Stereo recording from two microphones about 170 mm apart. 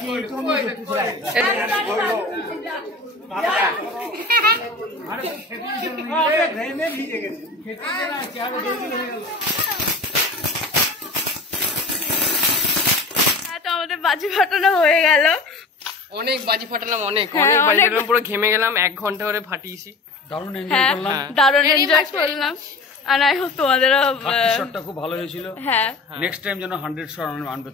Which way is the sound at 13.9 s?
Centre (ahead or behind).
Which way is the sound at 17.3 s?
15° left (ahead or behind).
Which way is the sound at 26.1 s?
5° right (ahead or behind).